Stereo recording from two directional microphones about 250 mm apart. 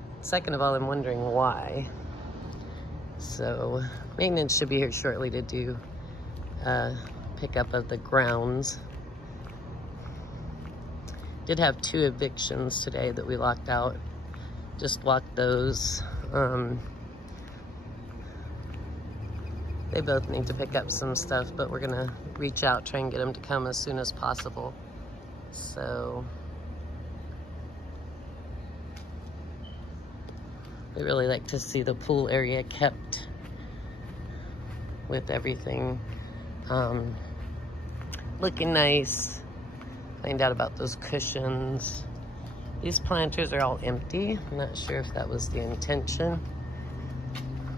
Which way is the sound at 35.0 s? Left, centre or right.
Centre.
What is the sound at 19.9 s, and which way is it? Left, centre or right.
Speech, centre.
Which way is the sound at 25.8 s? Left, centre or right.
Centre.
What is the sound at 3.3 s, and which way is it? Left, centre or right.
Speech, centre.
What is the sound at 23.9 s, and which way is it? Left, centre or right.
Speech, centre.